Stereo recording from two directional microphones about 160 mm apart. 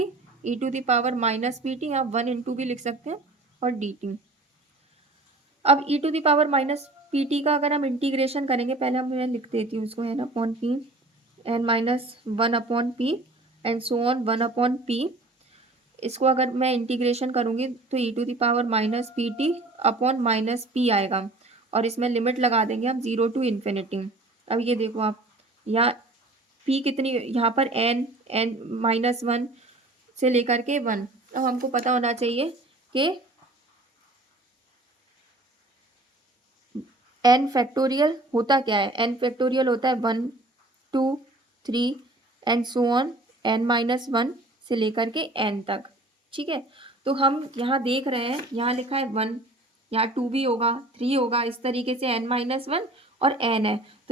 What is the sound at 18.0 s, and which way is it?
A woman's voice, 40° right (ahead or behind).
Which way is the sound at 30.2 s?
45° right (ahead or behind).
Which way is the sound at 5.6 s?
40° right (ahead or behind).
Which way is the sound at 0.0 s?
50° right (ahead or behind).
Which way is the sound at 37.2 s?
25° right (ahead or behind).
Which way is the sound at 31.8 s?
45° right (ahead or behind).